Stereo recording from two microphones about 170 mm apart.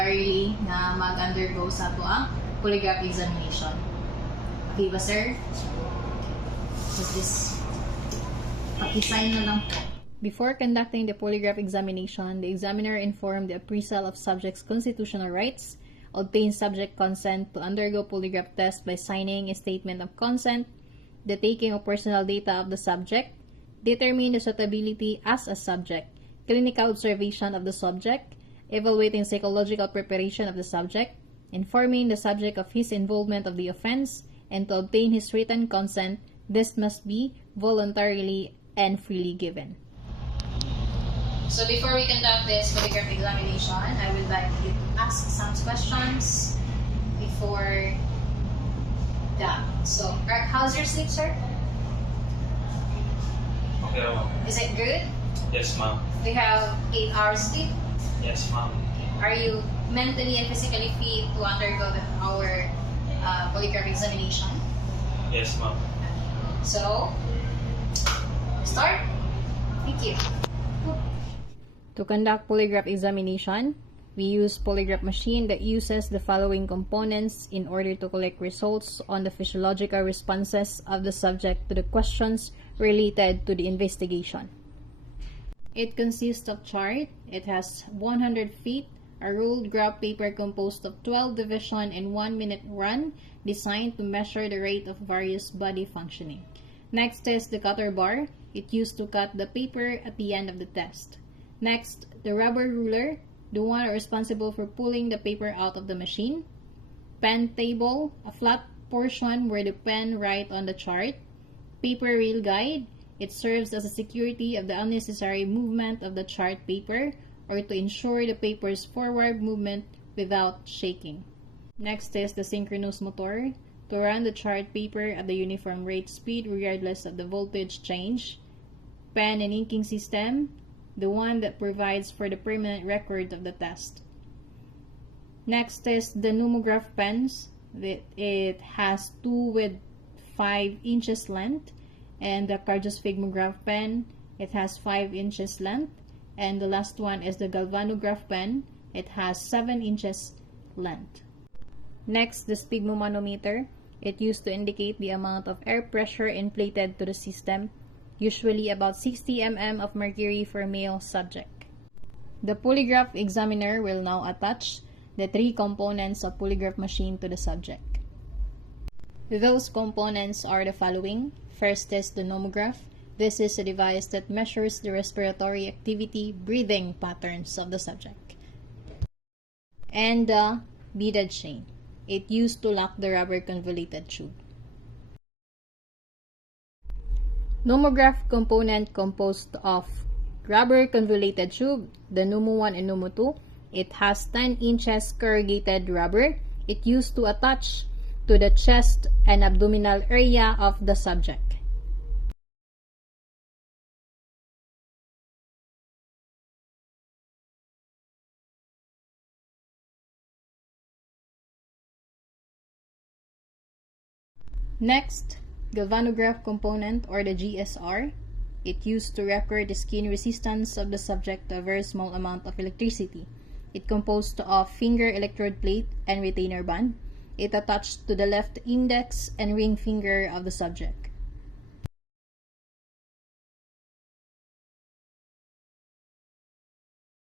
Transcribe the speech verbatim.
early na mag-undergo sa ito ang polygraph examination. Okay ba, sir? So this, pakisign na lang po. Before conducting the polygraph examination, the examiner informed the appraisal of subject's constitutional rights, obtained subject consent to undergo polygraph test by signing a statement of consent, the taking of personal data of the subject, determine the suitability as a subject, clinical observation of the subject, evaluating psychological preparation of the subject, informing the subject of his involvement of the offense, and to obtain his written consent. This must be voluntarily and freely given. So before we conduct this polygraph examination, I would like you to ask some questions before that. So, how's your sleep, sir? Okay, ma'am. Is it good? Yes, ma'am. Do you have eight hours sleep? Yes, ma'am. Are you mentally and physically fit to undergo the, our uh, polygraph examination? Yes, ma'am. So, start. Thank you. To conduct polygraph examination, we use polygraph machine that uses the following components in order to collect results on the physiological responses of the subject to the questions related to the investigation. It consists of chart. It has one hundred feet, a ruled graph paper composed of twelve division and one minute run designed to measure the rate of various body functioning. Next is the cutter bar. It used to cut the paper at the end of the test. Next, the rubber ruler, the one responsible for pulling the paper out of the machine. Pen table, a flat portion where the pen write on the chart. Paper rail guide, it serves as a security of the unnecessary movement of the chart paper or to ensure the paper's forward movement without shaking. Next is the synchronous motor, to run the chart paper at the uniform rate speed regardless of the voltage change. Pen and inking system, the one that provides for the permanent record of the test. Next is the pneumograph pens. It has two with five inches length, and the cardiosphygmograph pen, it has five inches length, and the last one is the galvanograph pen. It has seven inches length. Next, the sphygmomanometer. It used to indicate the amount of air pressure inflated to the system, usually about sixty millimeters of mercury for male subject. The polygraph examiner will now attach the three components of polygraph machine to the subject. Those components are the following. First is the nomograph. This is a device that measures the respiratory activity, breathing patterns of the subject. And the beaded chain. It used to lock the rubber convoluted tube. Nomograph component composed of rubber convoluted tube, the Nomo one and Nomo two. It has ten inches corrugated rubber. It used to attach to the chest and abdominal area of the subject. Next, galvanograph component or the G S R. It used to record the skin resistance of the subject to a very small amount of electricity. It composed of finger electrode plate and retainer band. It attached to the left index and ring finger of the subject.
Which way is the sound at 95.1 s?
50° right (ahead or behind).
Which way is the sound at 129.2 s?
45° right (ahead or behind).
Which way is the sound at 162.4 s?
40° right (ahead or behind).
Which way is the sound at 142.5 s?
45° right (ahead or behind).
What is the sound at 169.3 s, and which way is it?
A woman's voice, 45° right (ahead or behind).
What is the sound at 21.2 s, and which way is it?
A woman's voice, 35° right (ahead or behind).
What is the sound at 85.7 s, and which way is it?
A woman's voice, 50° right (ahead or behind).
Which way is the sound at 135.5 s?
45° right (ahead or behind).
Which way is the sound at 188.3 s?
25° right (ahead or behind).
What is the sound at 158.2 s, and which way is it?
A woman's voice, 10° left (ahead or behind).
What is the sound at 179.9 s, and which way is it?
Speech, 40° right (ahead or behind).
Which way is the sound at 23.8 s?
35° right (ahead or behind).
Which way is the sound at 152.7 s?
35° right (ahead or behind).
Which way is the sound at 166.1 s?
35° right (ahead or behind).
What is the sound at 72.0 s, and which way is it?
Speech, 30° right (ahead or behind).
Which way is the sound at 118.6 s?
55° right (ahead or behind).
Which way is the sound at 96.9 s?
45° right (ahead or behind).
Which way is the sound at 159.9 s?
35° right (ahead or behind).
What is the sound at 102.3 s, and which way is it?
A woman's voice, 50° right (ahead or behind).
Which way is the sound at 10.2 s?
35° right (ahead or behind).